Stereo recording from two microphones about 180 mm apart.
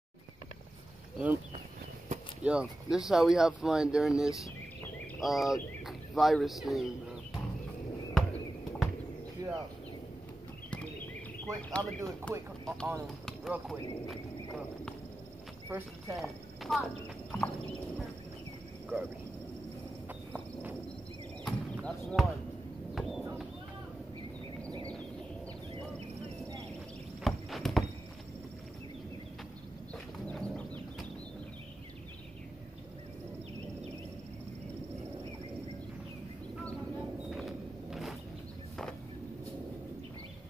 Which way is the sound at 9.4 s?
20° right (ahead or behind).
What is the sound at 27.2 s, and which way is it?
Horse, centre (ahead or behind).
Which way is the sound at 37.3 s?
Centre (ahead or behind).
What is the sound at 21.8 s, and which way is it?
Basketball bounce, centre (ahead or behind).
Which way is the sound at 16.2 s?
Centre (ahead or behind).